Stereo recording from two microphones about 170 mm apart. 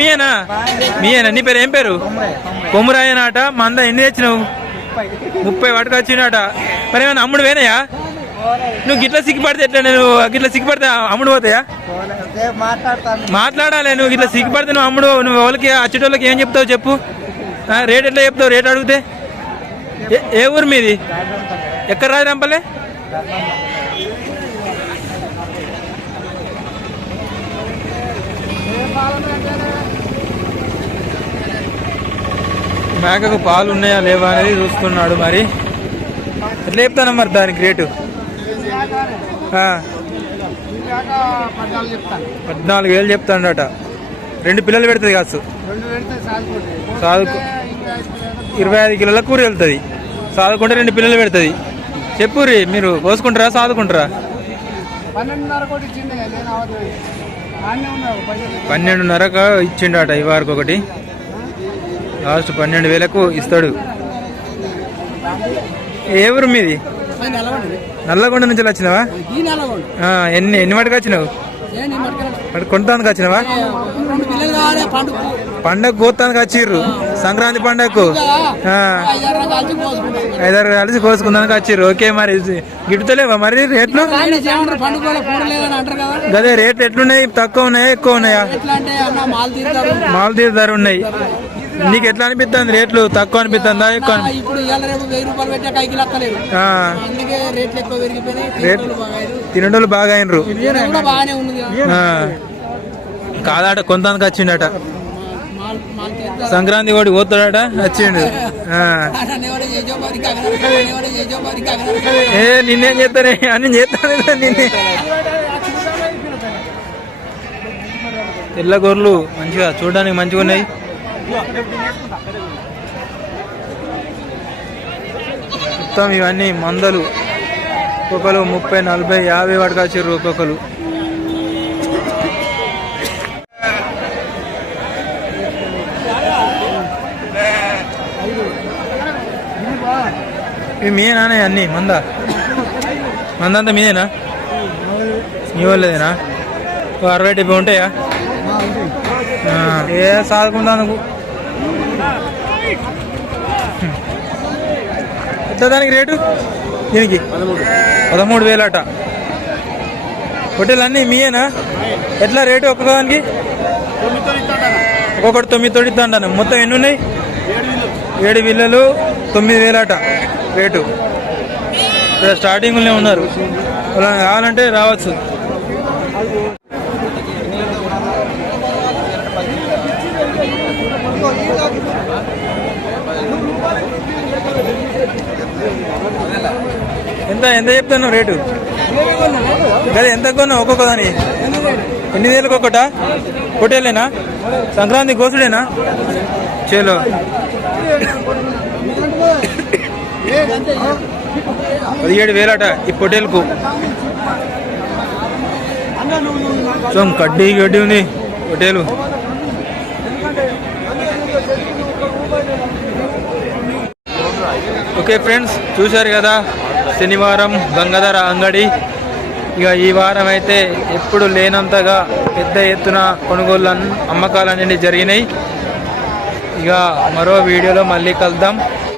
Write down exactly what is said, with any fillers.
మీయేనా మీయేనా నీ పేరు ఏం పేరు? కొమురాయనాట. మంద ఎన్ని తెచ్చినావు? ముప్పై వాటికి వచ్చినాట. మరి ఏమైనా అమ్ముడు వేనాయా? నువ్వు గిట్లా సిగ్గుపడితే ఎట్లా? నేను గిట్లా సిగ్గుపడితే అమ్ముడు పోతాయా? మాట్లాడాలి. నువ్వు గిట్లా సిగ్గుపడితే నువ్వు అమ్ముడు. నువ్వు వాళ్ళకి వచ్చేటోళ్ళకి ఏం చెప్తావు చెప్పు? రేట్ ఎట్లా చెప్తావు? రేట్ అడిగితే ఏ ఊరు మీది? ఎక్కడ రాజరాంపల్లె? మేకకు పాలు ఉన్నాయా లేవా అనేది చూస్తున్నాడు. మరి ఎట్లా చెప్తాను మరి దానికి రేటు? పద్నాలుగు వేలు చెప్తాడట. రెండు పిల్లలు పెడుతుంది కాసు. సాదుకు ఇరవై ఐదు కిలోల కూర వెళ్తుంది. సాదుకుంటే రెండు పిల్లలు పెడుతుంది. చెప్పురి మీరు కోసుకుంటారా సాదుకుంటారా? పన్నెండున్నరకు ఇచ్చిండట ఈ వారికి ఒకటి. లాస్ట్ పన్నెండు వేలకు ఇస్తాడు. ఏ ఊరు మీది? నల్లగొండ నుంచి వచ్చినావా? ఎన్ని ఎన్ని మటుకు వచ్చినావు? కొంటానికి వచ్చినావా? పండగ కోతానికి వచ్చిర్రు. సంక్రాంతి పండగకు ఐదారు కలిసి కోసుకుందానికి వచ్చిర్రు. ఓకే. మరి గిట్టుతలేవా మరి రేట్లు? అదే రేట్లు ఎట్లున్నాయి? తక్కువ ఉన్నాయా ఎక్కువ ఉన్నాయా? మాల్ తీరు ధర ఉన్నాయి. నీకు ఎట్లా అనిపిస్తుంది? రేట్లు తక్కువ అనిపిస్తుందా ఎక్కువ? తినడోళ్ళు బాగా అయినరు కాదాట. కొంతానికి వచ్చిండట. సంక్రాంతి వాడు పోతాడట. వచ్చిండు. ఏ నిన్నేం చేస్తానే అని చేస్తాను. నిన్నే తెల్ల గొర్రెలు మంచిగా చూడడానికి మంచిగా ఉన్నాయి. మొత్తం ఇవన్నీ మందలు. ఒక్కొక్కరు ముప్పై నలభై యాభై వాటికి వచ్చారు ఒక్కొక్కరు. ఇవి మీయేనా అన్నీ? మంద మందంతా మీదేనా? మీ వాళ్ళదేనా? అరవై డెబ్బై ఉంటాయా? ఏ సాదుకుందా నువ్వు? ఎంత దానికి రేటు? దీనికి పదమూడు వేలు అట. హోటల్ అన్నీ మీయేనా? ఎట్లా రేటు ఒక్కొక్కదానికి? ఒక్కొక్కటి తొమ్మిది తోటి ఇస్తాను. మొత్తం ఎన్ని ఉన్నాయి? ఏడు విల్లలు తొమ్మిది వేలు అట రేటు. స్టార్టింగ్లోనే ఉన్నారు. కావాలంటే రావచ్చు. ఎంత ఎంత చెప్తాను రేటు? కదా ఎంత కొన్నావు ఒక్కొక్క దాని? ఎన్ని వేలకు ఒక్కట? హోటలేనా? సంక్రాంతి కోసుడేనా? చలో పదిహేడు వేలట ఈ పొటేల్కు. సో కడ్డీ గడ్డి ఉంది పొటేలు. ఓకే ఫ్రెండ్స్, చూశారు కదా శనివారం గంగాధర అంగడి. ఇక ఈ వారం అయితే ఎప్పుడు లేనంతగా పెద్ద ఎత్తున కొనుగోలు అమ్మకాలు అనేవి జరిగినాయి. ఇక మరో వీడియోలో మళ్ళీ కలుద్దాం.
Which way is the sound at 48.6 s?
10° left (ahead or behind).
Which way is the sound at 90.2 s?
10° left (ahead or behind).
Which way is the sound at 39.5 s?
15° left (ahead or behind).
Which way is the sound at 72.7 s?
15° left (ahead or behind).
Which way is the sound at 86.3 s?
20° left (ahead or behind).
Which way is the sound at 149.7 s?
15° left (ahead or behind).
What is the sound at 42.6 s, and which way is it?
Speech, 10° left (ahead or behind).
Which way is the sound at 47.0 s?
10° left (ahead or behind).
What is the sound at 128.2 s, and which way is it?
A man's voice, 15° left (ahead or behind).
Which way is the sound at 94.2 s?
5° left (ahead or behind).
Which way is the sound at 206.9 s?
10° left (ahead or behind).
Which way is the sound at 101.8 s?
25° left (ahead or behind).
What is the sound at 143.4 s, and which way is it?
A man's voice, 25° left (ahead or behind).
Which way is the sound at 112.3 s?
10° left (ahead or behind).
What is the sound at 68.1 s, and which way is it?
Speech, 15° left (ahead or behind).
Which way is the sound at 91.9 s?
15° left (ahead or behind).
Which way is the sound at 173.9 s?
15° left (ahead or behind).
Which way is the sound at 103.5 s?
25° left (ahead or behind).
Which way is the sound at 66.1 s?
10° left (ahead or behind).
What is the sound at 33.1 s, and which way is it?
Speech, 5° left (ahead or behind).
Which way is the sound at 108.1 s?
10° left (ahead or behind).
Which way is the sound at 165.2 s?
10° left (ahead or behind).